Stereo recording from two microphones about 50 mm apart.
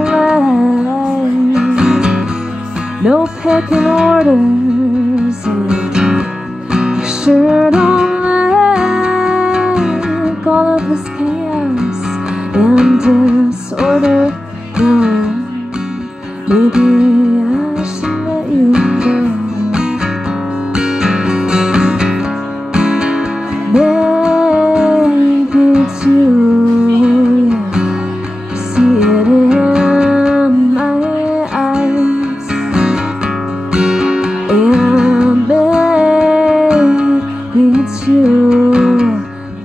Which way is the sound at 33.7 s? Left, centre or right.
Centre.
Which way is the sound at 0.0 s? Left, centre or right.
Centre.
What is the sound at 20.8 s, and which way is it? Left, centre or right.
Music, centre.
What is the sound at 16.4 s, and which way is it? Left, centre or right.
Music, centre.